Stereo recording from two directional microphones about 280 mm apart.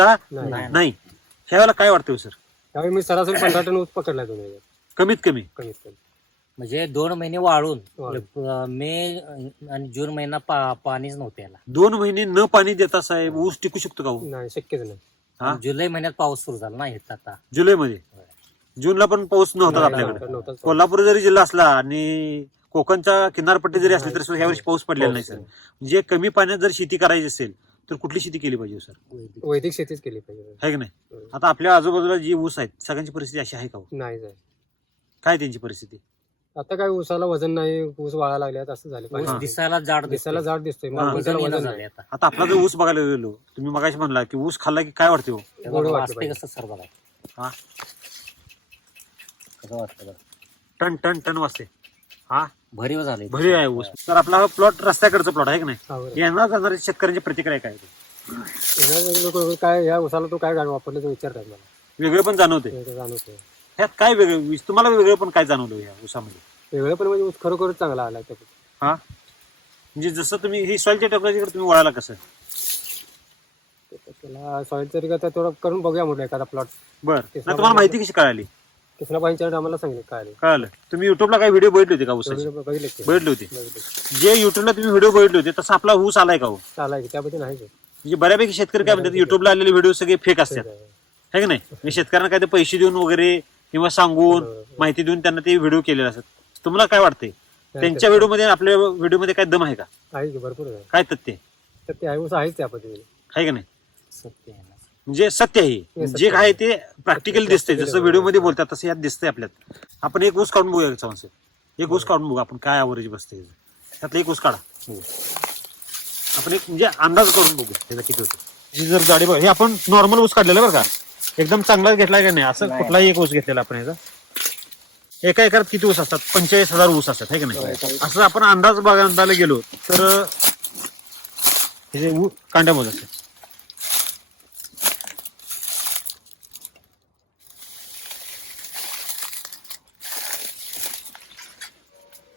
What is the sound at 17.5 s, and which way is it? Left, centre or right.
Speech, centre.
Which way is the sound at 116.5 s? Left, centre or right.
Centre.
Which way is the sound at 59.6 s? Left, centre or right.
Centre.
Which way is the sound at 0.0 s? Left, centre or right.
Centre.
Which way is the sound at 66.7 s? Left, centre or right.
Centre.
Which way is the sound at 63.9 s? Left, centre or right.
Centre.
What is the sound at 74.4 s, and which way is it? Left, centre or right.
Speech, centre.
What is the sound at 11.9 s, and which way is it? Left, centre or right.
Speech, centre.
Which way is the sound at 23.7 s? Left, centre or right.
Centre.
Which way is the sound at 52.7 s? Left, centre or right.
Centre.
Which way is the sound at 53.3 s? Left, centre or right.
Centre.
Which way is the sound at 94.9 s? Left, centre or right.
Centre.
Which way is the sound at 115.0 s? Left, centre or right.
Centre.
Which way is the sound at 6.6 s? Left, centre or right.
Centre.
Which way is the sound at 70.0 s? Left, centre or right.
Centre.